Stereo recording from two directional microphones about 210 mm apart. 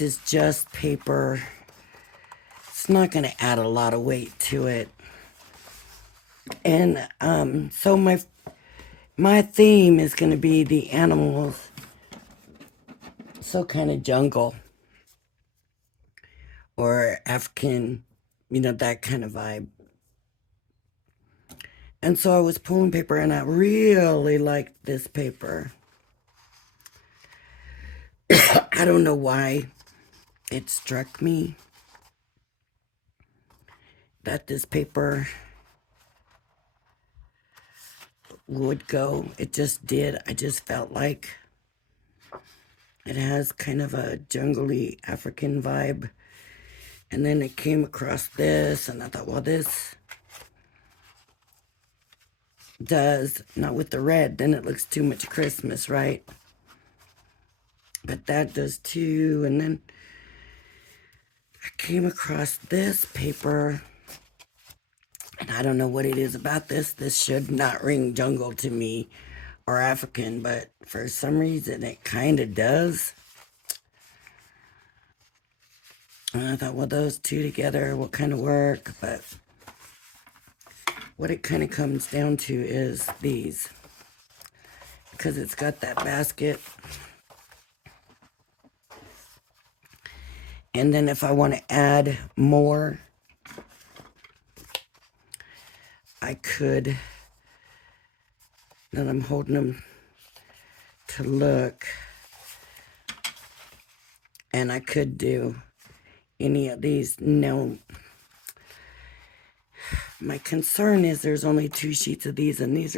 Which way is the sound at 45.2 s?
45° left (ahead or behind).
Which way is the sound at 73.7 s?
45° left (ahead or behind).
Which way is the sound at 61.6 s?
50° left (ahead or behind).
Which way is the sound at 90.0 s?
45° left (ahead or behind).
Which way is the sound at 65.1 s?
45° left (ahead or behind).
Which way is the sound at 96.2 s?
45° left (ahead or behind).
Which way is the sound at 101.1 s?
50° left (ahead or behind).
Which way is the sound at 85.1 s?
50° left (ahead or behind).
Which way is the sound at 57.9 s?
45° left (ahead or behind).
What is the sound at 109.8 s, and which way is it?
Speech, 50° left (ahead or behind).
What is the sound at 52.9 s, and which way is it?
Speech, 45° left (ahead or behind).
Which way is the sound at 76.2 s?
45° left (ahead or behind).